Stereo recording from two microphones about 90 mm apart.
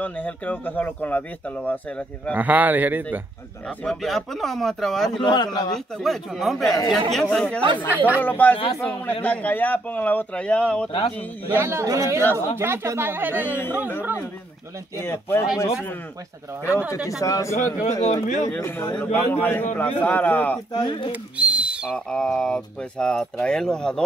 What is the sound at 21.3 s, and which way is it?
Bird, 15° right (ahead or behind).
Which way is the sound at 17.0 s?
40° left (ahead or behind).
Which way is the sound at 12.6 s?
25° right (ahead or behind).